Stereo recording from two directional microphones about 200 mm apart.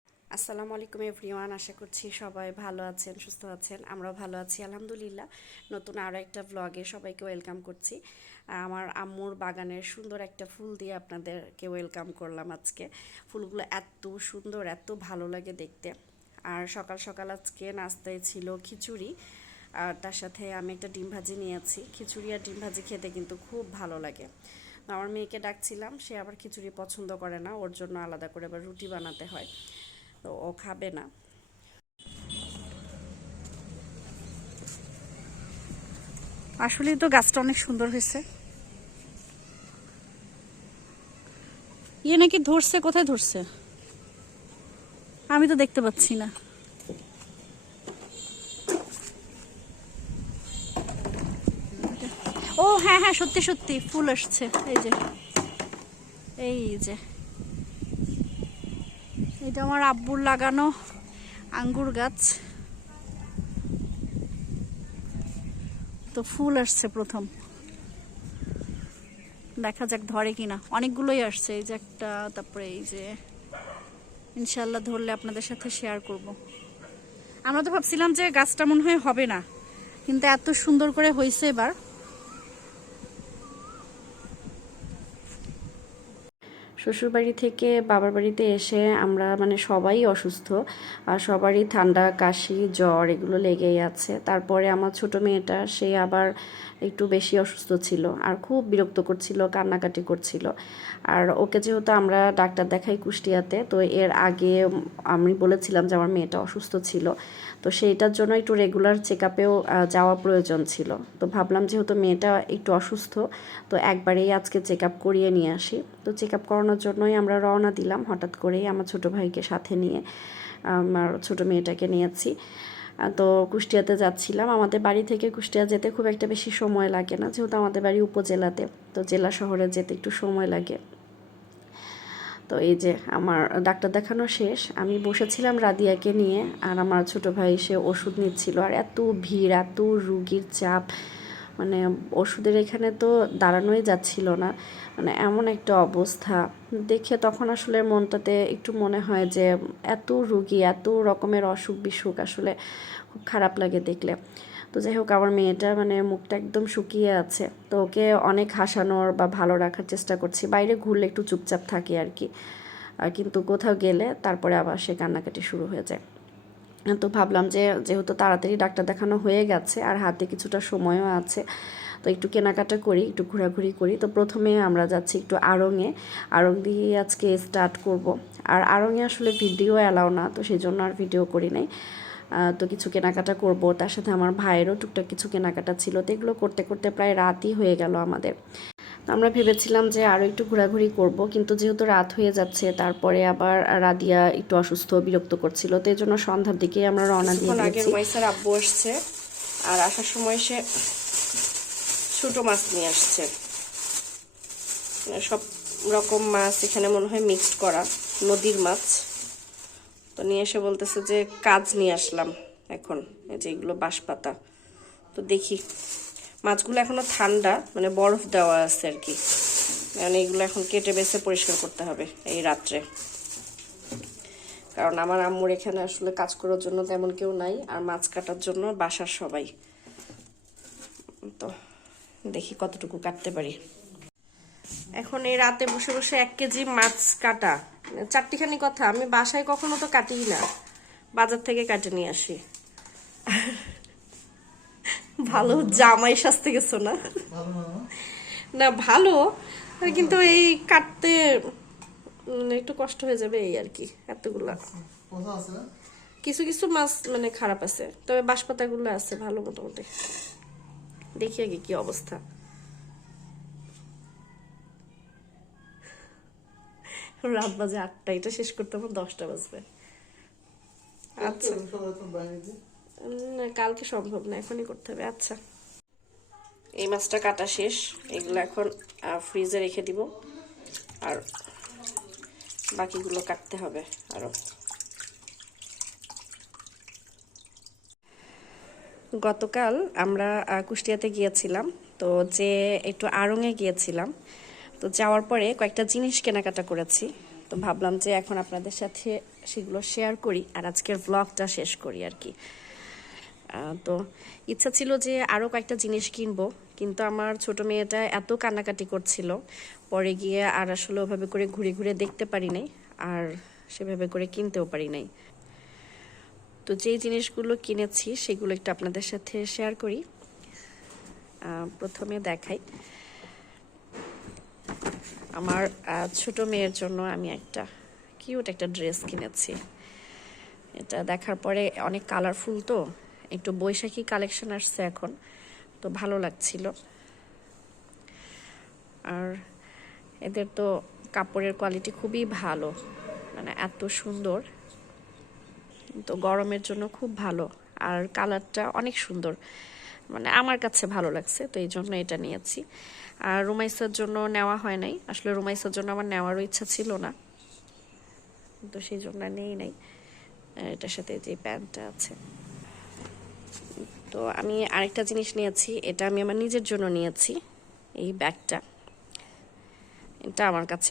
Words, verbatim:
আসসালামু আলাইকুম এভরিওয়ান, আশা করছি সবাই ভালো আছেন, সুস্থ আছেন। আমরাও ভালো আছি আলহামদুলিল্লাহ। নতুন আরও একটা ব্লগে সবাইকে ওয়েলকাম করছি। আমার আম্মুর বাগানের সুন্দর একটা ফুল দিয়ে আপনাদেরকে ওয়েলকাম করলাম আজকে। ফুলগুলো এত সুন্দর, এত ভালো লাগে দেখতে। আর সকাল সকাল আজকে নাস্তায় ছিল খিচুড়ি, আর তার সাথে আমি একটা ডিম ভাজি নিয়েছি। খিচুড়ি আর ডিম ভাজি খেতে কিন্তু খুব ভালো লাগে। আমার মেয়েকে ডাকছিলাম, সে আবার খিচুড়ি পছন্দ করে না, ওর জন্য আলাদা করে আবার রুটি বানাতে হয়, তো ও খাবে না। আসলেই তো গাছটা অনেক সুন্দর হয়েছে। ইয়ে নাকি ধরছে, কোথায় ধরছে আমি তো দেখতে পাচ্ছি না। ও হ্যাঁ হ্যাঁ, সত্যি সত্যি ফুল আসছে। এই যে এই যে এটা আমার আব্বুর লাগানো আঙ্গুর গাছ, তো ফুল আসছে প্রথম। দেখা যাক ধরে কিনা। অনেকগুলোই আসছে, এই যে একটা, তারপরে এই যে ইনশাল্লাহ ধরলে আপনাদের সাথে শেয়ার করব। আমরা তো ভাবছিলাম যে গাছটা মনে হয় হবে না, কিন্তু এত সুন্দর করে হয়েছে এবার। শ্বশুরবাড়ি থেকে বাবার বাড়িতে এসে আমরা মানে সবাই অসুস্থ, আর সবারই ঠান্ডা কাশি জ্বর এগুলো লেগেই আছে। তারপরে আমার ছোট মেয়েটা, সে আবার একটু বেশি অসুস্থ ছিল আর খুব বিরক্ত করছিল, কান্নাকাটি করছিল। আর ওকে যেহেতু আমরা ডাক্তার দেখাই কুষ্টিয়াতে, তো এর আগে আমি বলেছিলাম যে আমার মেয়েটা অসুস্থ ছিল, তো সেইটার জন্য একটু রেগুলার চেক আপেও যাওয়া প্রয়োজন ছিল। তো ভাবলাম যেহেতু মেয়েটা একটু অসুস্থ, তো একবারেই আজকে চেক আপ করিয়ে নিয়ে আসি। তো চেক আপ করানোর জন্যই আমরা রওনা দিলাম হঠাৎ করেই, আমার ছোটো ভাইকে সাথে নিয়ে আমার ছোটো মেয়েটাকে নিয়েছি। তো কুষ্টিয়াতে যাচ্ছিলাম। আমাদের বাড়ি থেকে কুষ্টিয়া যেতে খুব একটা বেশি সময় লাগে না, যেহেতু আমাদের বাড়ি উপজেলাতে, তো জেলা শহরে যেতে একটু সময় লাগে। তো এই যে আমার ডাক্তার দেখানো শেষ, আমি বসেছিলাম রাদিয়াকে নিয়ে, আর আমার ছোটো ভাই সে ওষুধ নিচ্ছিল। আর এত ভিড়, এত রুগীর চাপ, মানে ওষুধের এখানে তো দাঁড়ানোই যাচ্ছিল না, মানে এমন একটা অবস্থা দেখে তখন আসলে মনটাতে একটু মনে হয় যে এত রুগী, এত রকমের অসুখ বিসুখ, আসলে খুব খারাপ লাগে দেখলে। তো যাই হোক, আমার মেয়েটা মানে মুখটা একদম শুকিয়ে আছে, তো ওকে অনেক হাসানোর বা ভালো রাখার চেষ্টা করছি। বাইরে ঘুরলে একটু চুপচাপ থাকে আর কি, কিন্তু কোথাও গেলে তারপরে আবার সে কান্নাকাটি শুরু হয়ে যায়। তো ভাবলাম যে যেহেতু তাড়াতাড়ি ডাক্তার দেখানো হয়ে গেছে আর হাতে কিছুটা সময়ও আছে, তো একটু কেনাকাটা করি, একটু ঘোরাঘুরি করি। তো প্রথমে আমরা যাচ্ছি একটু আড়ংয়ে, আড়ং দিয়ে আজকে স্টার্ট করব। আর আড়ংয়ে আসলে ভিডিও অ্যালাও না, তো সেই জন্য আর ভিডিও করি নাই। তো কিছু কেনাকাটা করব, তার সাথে আমার ভাইয়েরও টুকটাক কিছু কেনাকাটা ছিল, তো এগুলো করতে করতে প্রায় রাতই হয়ে গেল আমাদের। তো আমরা ভেবেছিলাম যে আরও একটু ঘোরাঘুরি করব, কিন্তু যেহেতু রাত হয়ে যাচ্ছে, তারপরে আবার রাদিয়া একটু অসুস্থ, বিরক্ত করছিল, তো এই জন্য সন্ধ্যার দিকে আমরা রওনা দিয়ে দিয়েছি। আগে রুমাইসার আব্বু আসছে, আর আসার সময় সে ছোটো মাছ নিয়ে আসছে। সব রকম মাছ এখানে মনে হয় মিক্সড করা, নদীর মাছ। তো নিয়ে এসে বলতেছে যে কাজ নিয়ে আসলাম এখন, এই যে এগুলো বাঁশপাতা। তো দেখি, মাছগুলো এখনো ঠান্ডা, মানে বরফ দেওয়া আছে আর কি, মানে এগুলো এখন কেটে বেছে পরিষ্কার করতে হবে এই রাত্রে, কারণ আমার আম্মুর এখানে আসলে কাজ করার জন্য তেমন কেউ নাই, আর মাছ কাটার জন্য বাসার সবাই। তো দেখি কতটুকু কাটতে পারি। এখন এই রাতে বসে বসে এক কেজি মাছ কাটা চারটিখানি কথা। আমি বাসায় কখনো তো কাটি না, বাজার থেকে কাটে নিয়ে আসি। ভালো জামাই সাজতে গেছো না? না ভালো, কিন্তু এই কাটতে একটু কষ্ট হয়ে যাবে এই আর কি। এতগুলা কিছু কিছু মাছ মানে খারাপ আছে, তবে বাঁশপাতা গুলো আছে ভালো মোটামুটি। দেখি আগে কি অবস্থা। রাত বাজে আটটা, এটা শেষ করতে আমার দশটা বাজবে। আচ্ছা কালকে সম্ভব না, এখনই করতে হবে। আচ্ছা এই মাছটা কাটা শেষ, এগুলো এখন ফ্রিজে রেখে দিব, আর বাকিগুলো কাটতে হবে আরো। গতকাল আমরা কুষ্টিয়াতে গিয়েছিলাম, তো যে একটু আড়ংয়ে গিয়েছিলাম, তো যাওয়ার পরে কয়েকটা জিনিস কেনাকাটা করেছি। তো ভাবলাম যে এখন আপনাদের সাথে সেগুলো শেয়ার করি, আর আজকের ব্লগটা শেষ করি আর কি। তো ইচ্ছা ছিল যে আরও কয়েকটা জিনিস কিনবো, কিন্তু আমার ছোট মেয়েটা এত কান্নাকাটি করছিল, পরে গিয়ে আর আসলে ওভাবে করে ঘুরে ঘুরে দেখতে পারি নাই, আর সেভাবে করে কিনতেও পারি নাই। তো যেই জিনিসগুলো কিনেছি সেগুলো একটু আপনাদের সাথে শেয়ার করি। প্রথমে দেখাই, আমার ছোট মেয়ের জন্য আমি একটা কিউট একটা ড্রেস কিনেছি। এটা দেখার পরে অনেক কালারফুল, তো একটু বৈশাখী কালেকশন আসছে এখন, তো ভালো লাগছিল। আর এদের তো কাপড়ের কোয়ালিটি খুবই ভালো, মানে এত সুন্দর, তো গরমের জন্য খুব ভালো, আর কালারটা অনেক সুন্দর, মানে আমার কাছে ভালো লাগছে, তো এই জন্য এটা নিয়েছি। আর রুমাইসার জন্য নেওয়া হয় নাই, আসলে রুমাইসার জন্য আমার নেওয়ারও ইচ্ছা ছিল না, তো সেই জন্য নেই নাই। এটার সাথে যে প্যান্টটা আছে। তো আমি আরেকটা জিনিস নিয়েছি, এটা আমি আমার নিজের জন্য নিয়েছি, এই ব্যাগটা। এটা আমার কাছে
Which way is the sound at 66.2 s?
20° right (ahead or behind).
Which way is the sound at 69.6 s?
10° right (ahead or behind).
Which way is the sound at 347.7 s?
5° left (ahead or behind).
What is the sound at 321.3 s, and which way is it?
Speech, centre (ahead or behind).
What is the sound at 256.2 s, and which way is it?
A woman's voice, 20° right (ahead or behind).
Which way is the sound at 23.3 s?
15° left (ahead or behind).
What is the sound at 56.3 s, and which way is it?
Speech, centre (ahead or behind).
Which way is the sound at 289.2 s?
Centre (ahead or behind).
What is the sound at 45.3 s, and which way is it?
A woman's voice, 10° left (ahead or behind).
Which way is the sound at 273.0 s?
25° right (ahead or behind).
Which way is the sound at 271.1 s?
10° right (ahead or behind).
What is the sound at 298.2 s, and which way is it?
A woman's voice, 25° left (ahead or behind).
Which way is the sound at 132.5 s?
15° left (ahead or behind).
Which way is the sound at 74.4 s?
Centre (ahead or behind).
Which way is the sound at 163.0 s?
15° left (ahead or behind).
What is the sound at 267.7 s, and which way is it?
A woman's voice, 10° right (ahead or behind).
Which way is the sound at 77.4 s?
15° right (ahead or behind).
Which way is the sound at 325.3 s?
5° right (ahead or behind).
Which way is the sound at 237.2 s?
10° right (ahead or behind).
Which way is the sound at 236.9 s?
10° left (ahead or behind).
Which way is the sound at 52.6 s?
10° right (ahead or behind).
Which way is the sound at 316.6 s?
5° left (ahead or behind).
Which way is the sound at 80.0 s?
15° right (ahead or behind).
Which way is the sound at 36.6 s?
10° right (ahead or behind).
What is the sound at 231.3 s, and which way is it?
Speech, centre (ahead or behind).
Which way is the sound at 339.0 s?
Centre (ahead or behind).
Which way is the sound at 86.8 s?
20° left (ahead or behind).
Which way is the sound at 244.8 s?
10° right (ahead or behind).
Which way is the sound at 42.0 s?
25° right (ahead or behind).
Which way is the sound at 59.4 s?
15° right (ahead or behind).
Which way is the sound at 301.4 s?
10° left (ahead or behind).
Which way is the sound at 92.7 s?
20° left (ahead or behind).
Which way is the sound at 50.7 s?
50° left (ahead or behind).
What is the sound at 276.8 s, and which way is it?
Speech, centre (ahead or behind).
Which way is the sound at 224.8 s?
10° right (ahead or behind).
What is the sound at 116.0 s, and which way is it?
A woman's voice, 15° left (ahead or behind).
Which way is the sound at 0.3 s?
15° left (ahead or behind).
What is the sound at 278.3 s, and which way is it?
A woman's voice, 5° right (ahead or behind).